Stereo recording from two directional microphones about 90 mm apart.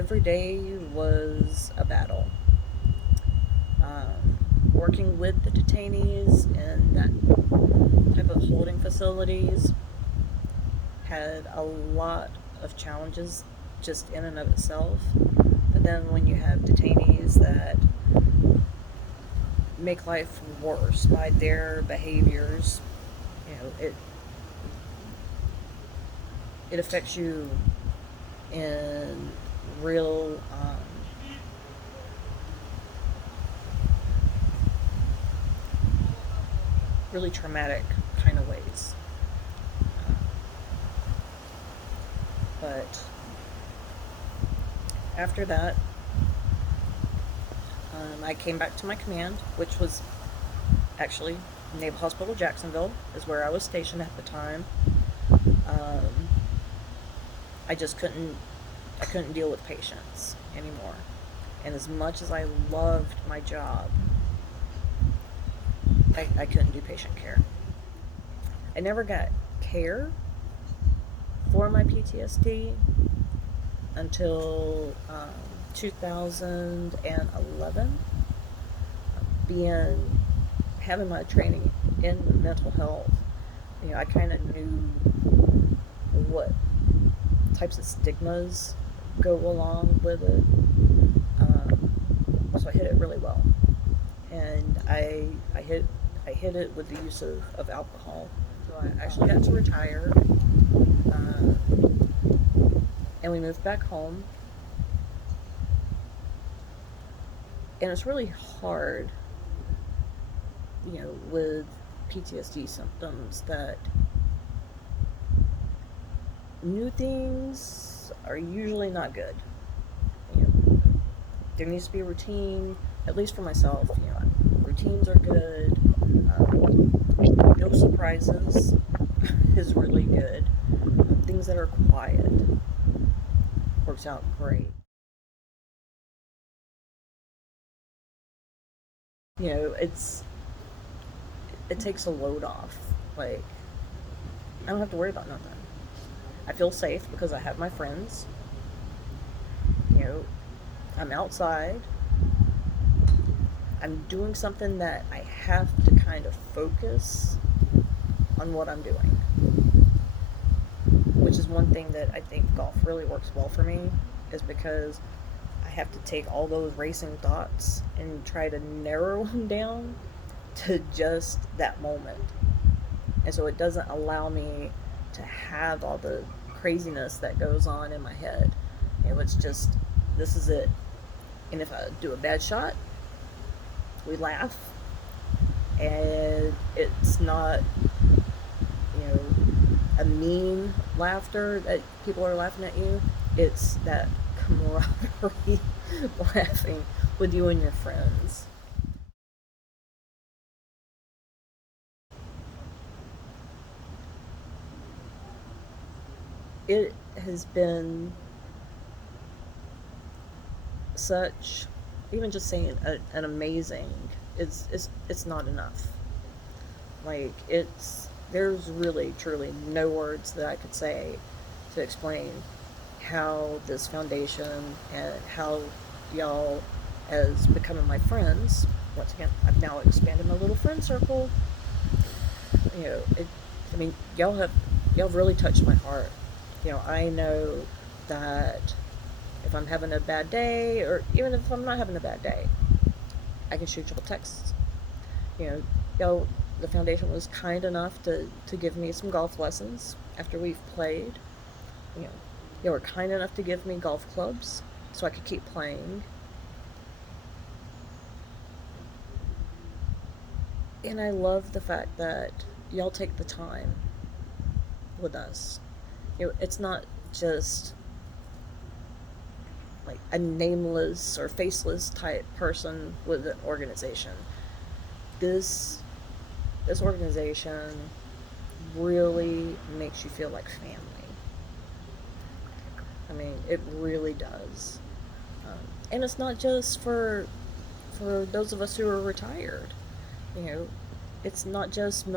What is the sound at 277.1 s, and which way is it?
Speech, 40° left (ahead or behind).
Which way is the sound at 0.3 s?
25° left (ahead or behind).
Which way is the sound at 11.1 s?
20° left (ahead or behind).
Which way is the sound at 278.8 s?
30° left (ahead or behind).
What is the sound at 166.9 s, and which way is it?
Speech, 35° left (ahead or behind).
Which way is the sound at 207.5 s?
30° left (ahead or behind).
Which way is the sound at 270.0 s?
35° left (ahead or behind).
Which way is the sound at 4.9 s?
25° left (ahead or behind).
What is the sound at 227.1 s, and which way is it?
Speech, 25° left (ahead or behind).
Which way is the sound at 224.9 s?
30° left (ahead or behind).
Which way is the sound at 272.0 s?
30° left (ahead or behind).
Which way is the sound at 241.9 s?
25° left (ahead or behind).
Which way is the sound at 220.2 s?
40° left (ahead or behind).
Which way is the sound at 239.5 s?
30° left (ahead or behind).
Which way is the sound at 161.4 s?
35° left (ahead or behind).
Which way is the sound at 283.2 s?
30° left (ahead or behind).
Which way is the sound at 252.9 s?
25° left (ahead or behind).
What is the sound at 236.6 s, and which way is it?
Speech, 25° left (ahead or behind).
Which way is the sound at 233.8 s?
35° left (ahead or behind).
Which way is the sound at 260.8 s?
35° left (ahead or behind).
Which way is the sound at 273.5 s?
25° left (ahead or behind).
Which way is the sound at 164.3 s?
30° left (ahead or behind).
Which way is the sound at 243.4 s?
40° left (ahead or behind).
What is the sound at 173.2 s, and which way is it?
Speech, 35° left (ahead or behind).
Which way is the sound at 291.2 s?
35° left (ahead or behind).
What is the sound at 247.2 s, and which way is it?
Speech, 35° left (ahead or behind).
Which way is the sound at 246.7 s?
35° left (ahead or behind).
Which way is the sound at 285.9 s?
45° left (ahead or behind).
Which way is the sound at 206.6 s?
30° left (ahead or behind).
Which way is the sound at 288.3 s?
40° left (ahead or behind).